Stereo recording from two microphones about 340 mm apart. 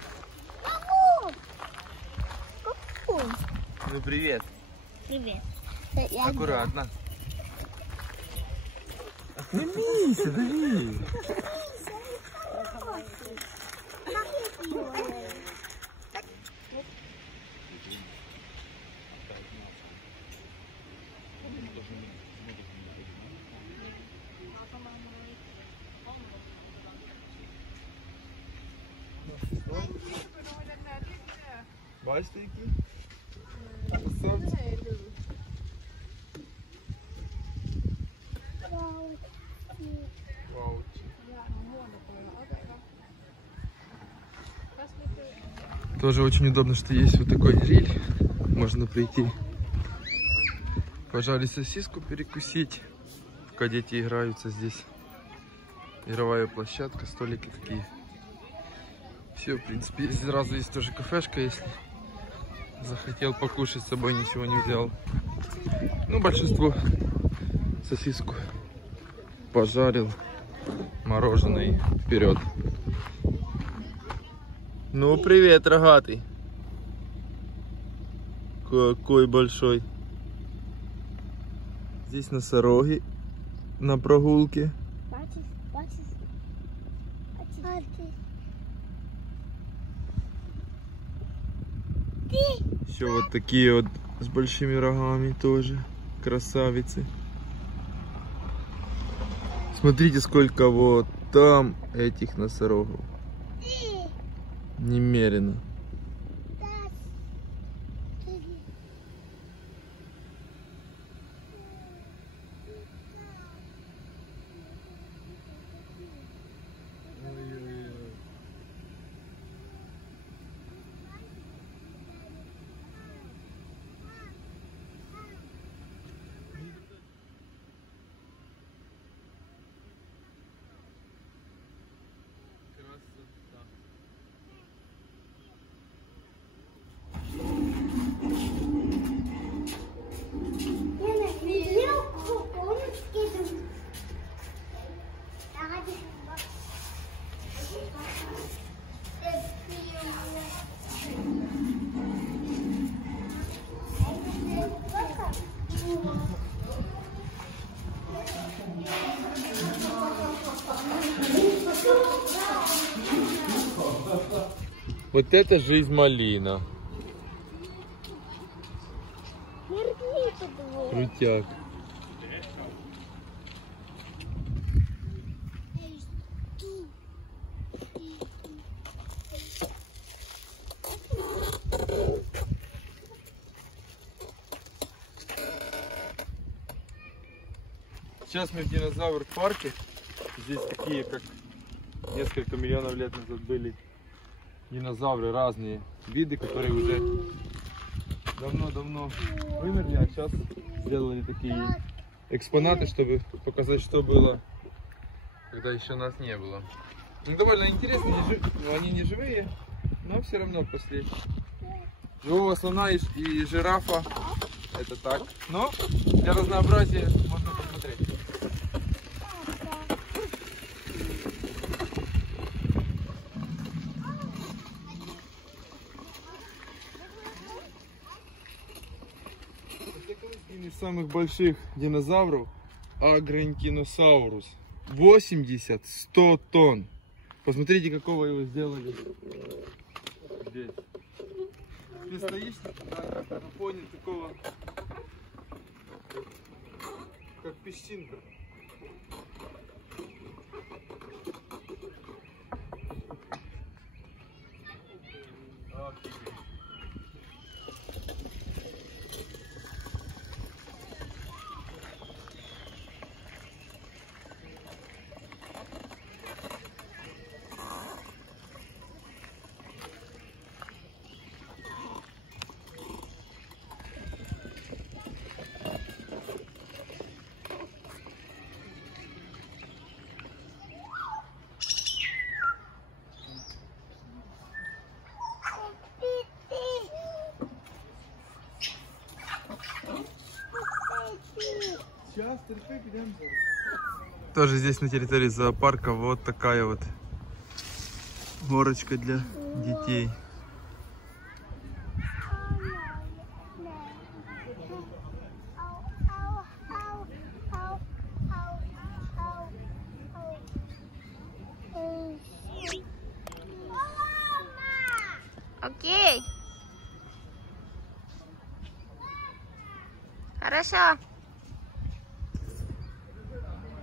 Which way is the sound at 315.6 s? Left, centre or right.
Centre.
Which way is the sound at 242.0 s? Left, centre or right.
Centre.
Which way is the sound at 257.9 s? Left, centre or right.
Centre.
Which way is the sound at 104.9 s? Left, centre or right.
Centre.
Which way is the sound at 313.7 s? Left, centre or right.
Centre.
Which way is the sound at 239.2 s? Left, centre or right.
Right.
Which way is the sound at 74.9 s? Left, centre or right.
Right.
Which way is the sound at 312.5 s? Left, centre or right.
Centre.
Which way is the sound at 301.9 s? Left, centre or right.
Centre.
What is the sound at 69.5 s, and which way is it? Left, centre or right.
Speech, centre.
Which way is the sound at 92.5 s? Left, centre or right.
Centre.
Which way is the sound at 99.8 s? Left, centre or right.
Centre.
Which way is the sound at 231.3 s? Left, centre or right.
Centre.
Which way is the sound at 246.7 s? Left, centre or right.
Centre.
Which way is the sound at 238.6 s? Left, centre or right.
Centre.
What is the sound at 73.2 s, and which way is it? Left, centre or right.
Run, centre.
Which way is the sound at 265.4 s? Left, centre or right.
Centre.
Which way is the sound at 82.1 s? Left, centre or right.
Centre.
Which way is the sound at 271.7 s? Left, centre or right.
Centre.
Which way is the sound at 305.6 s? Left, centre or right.
Centre.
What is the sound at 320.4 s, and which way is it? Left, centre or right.
Speech, centre.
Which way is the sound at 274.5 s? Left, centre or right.
Right.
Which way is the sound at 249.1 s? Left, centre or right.
Centre.